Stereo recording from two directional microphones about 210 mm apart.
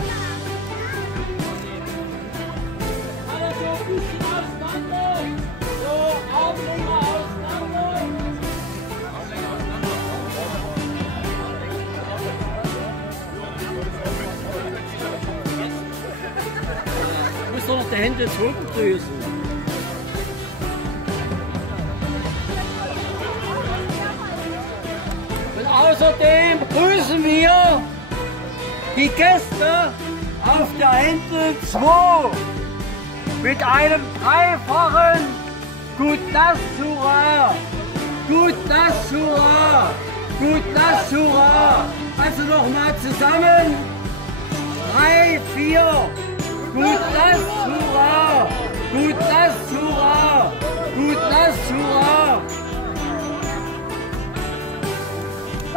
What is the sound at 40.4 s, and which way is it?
A man's voice, 50° right (ahead or behind).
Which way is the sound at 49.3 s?
45° right (ahead or behind).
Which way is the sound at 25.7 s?
50° right (ahead or behind).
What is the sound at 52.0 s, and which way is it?
Music, 45° right (ahead or behind).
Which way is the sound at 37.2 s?
45° right (ahead or behind).